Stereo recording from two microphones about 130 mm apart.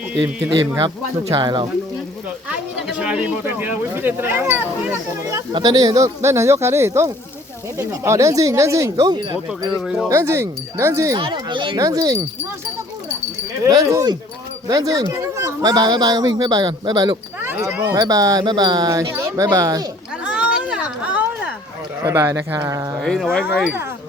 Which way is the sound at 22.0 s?
20° right (ahead or behind).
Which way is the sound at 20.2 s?
10° right (ahead or behind).